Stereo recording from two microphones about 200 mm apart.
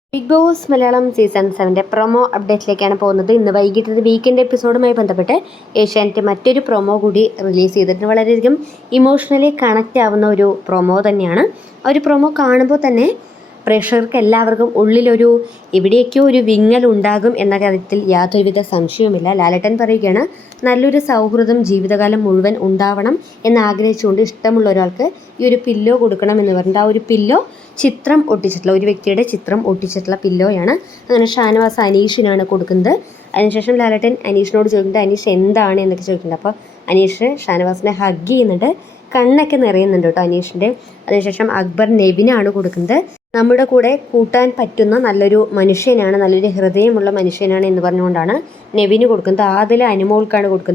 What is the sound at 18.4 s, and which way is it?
Speech, 30° left (ahead or behind).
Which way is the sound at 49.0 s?
5° left (ahead or behind).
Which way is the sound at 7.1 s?
5° left (ahead or behind).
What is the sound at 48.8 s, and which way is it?
A woman's voice, 30° left (ahead or behind).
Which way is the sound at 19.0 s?
20° left (ahead or behind).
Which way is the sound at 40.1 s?
15° left (ahead or behind).